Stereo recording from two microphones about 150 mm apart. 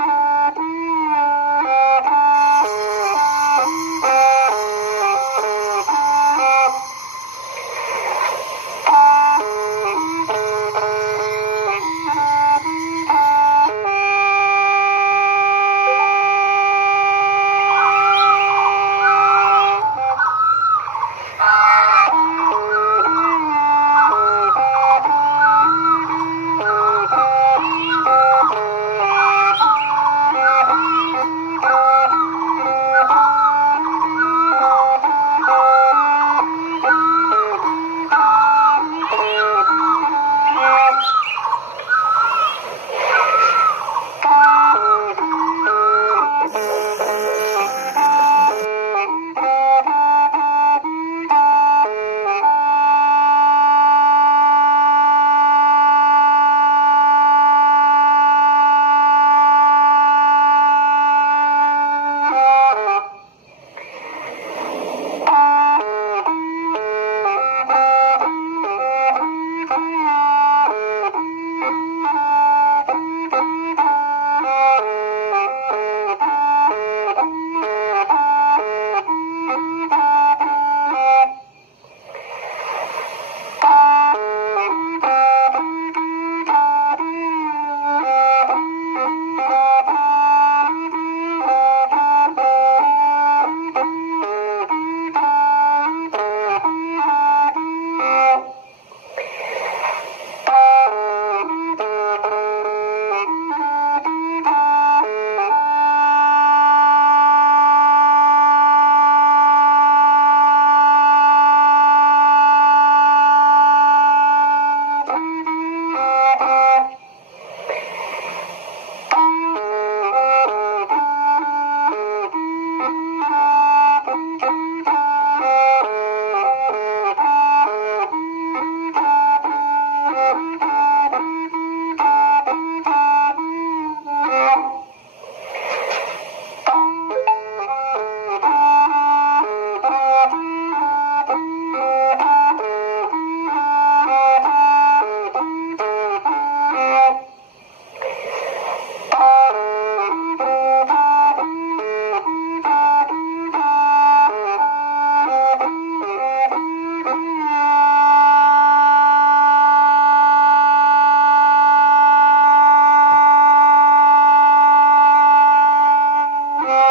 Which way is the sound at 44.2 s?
50° right (ahead or behind).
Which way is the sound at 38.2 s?
45° right (ahead or behind).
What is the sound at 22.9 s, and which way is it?
Dog, 55° right (ahead or behind).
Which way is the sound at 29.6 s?
55° right (ahead or behind).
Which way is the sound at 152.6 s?
45° right (ahead or behind).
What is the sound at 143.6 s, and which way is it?
Music, 45° right (ahead or behind).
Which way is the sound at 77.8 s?
45° right (ahead or behind).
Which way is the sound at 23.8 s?
50° right (ahead or behind).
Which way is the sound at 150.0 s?
45° right (ahead or behind).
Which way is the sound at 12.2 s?
60° right (ahead or behind).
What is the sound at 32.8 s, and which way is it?
Music, 50° right (ahead or behind).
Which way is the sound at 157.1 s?
40° right (ahead or behind).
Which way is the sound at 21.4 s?
40° right (ahead or behind).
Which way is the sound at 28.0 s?
60° right (ahead or behind).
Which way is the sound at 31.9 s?
50° right (ahead or behind).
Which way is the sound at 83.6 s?
45° right (ahead or behind).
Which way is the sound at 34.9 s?
50° right (ahead or behind).